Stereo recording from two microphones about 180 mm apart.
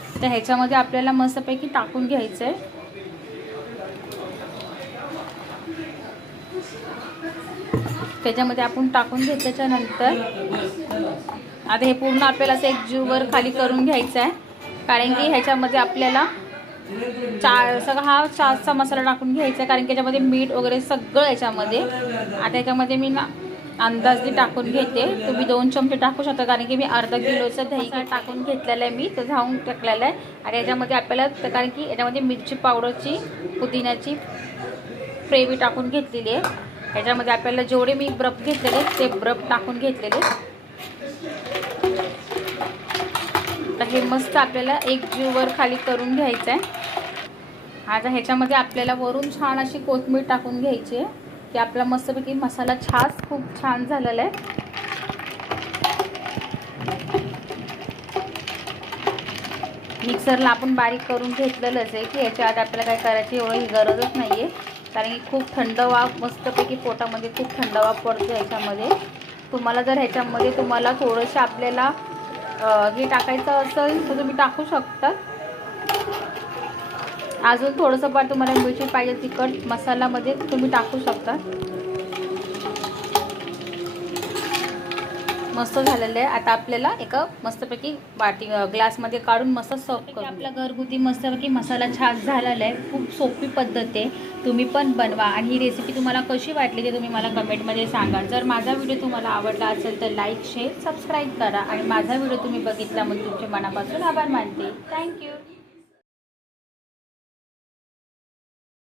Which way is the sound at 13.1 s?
20° right (ahead or behind).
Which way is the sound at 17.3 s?
5° left (ahead or behind).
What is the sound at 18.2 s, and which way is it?
A woman's voice, 15° right (ahead or behind).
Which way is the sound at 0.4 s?
Centre (ahead or behind).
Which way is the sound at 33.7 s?
5° left (ahead or behind).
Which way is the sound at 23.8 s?
20° right (ahead or behind).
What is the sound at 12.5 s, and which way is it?
A woman's voice, centre (ahead or behind).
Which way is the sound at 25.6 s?
5° left (ahead or behind).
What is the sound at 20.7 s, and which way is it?
A woman's voice, centre (ahead or behind).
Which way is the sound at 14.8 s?
5° left (ahead or behind).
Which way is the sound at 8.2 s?
5° left (ahead or behind).